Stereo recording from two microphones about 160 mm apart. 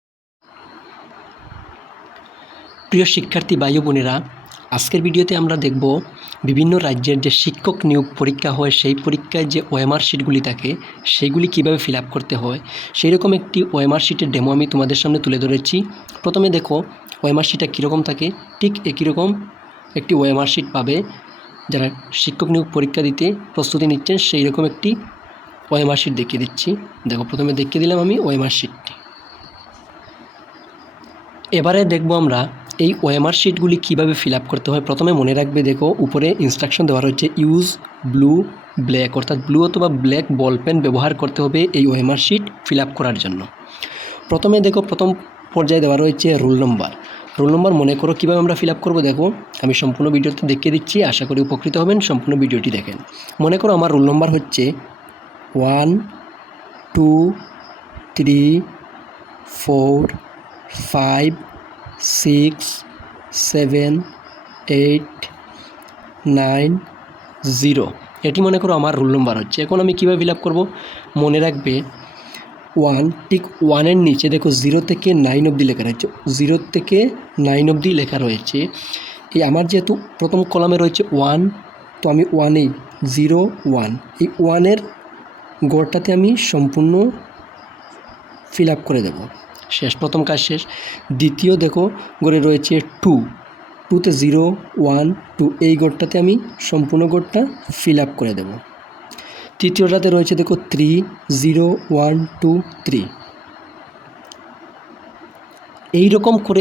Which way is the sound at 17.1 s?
55° right (ahead or behind).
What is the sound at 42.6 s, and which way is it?
Speech, 25° right (ahead or behind).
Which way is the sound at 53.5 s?
40° right (ahead or behind).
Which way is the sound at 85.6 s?
75° right (ahead or behind).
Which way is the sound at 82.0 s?
70° right (ahead or behind).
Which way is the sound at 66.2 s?
65° right (ahead or behind).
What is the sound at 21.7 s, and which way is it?
Speech, 45° right (ahead or behind).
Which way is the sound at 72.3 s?
70° right (ahead or behind).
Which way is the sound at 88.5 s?
70° right (ahead or behind).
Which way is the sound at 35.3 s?
55° right (ahead or behind).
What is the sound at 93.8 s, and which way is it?
Speech, 70° right (ahead or behind).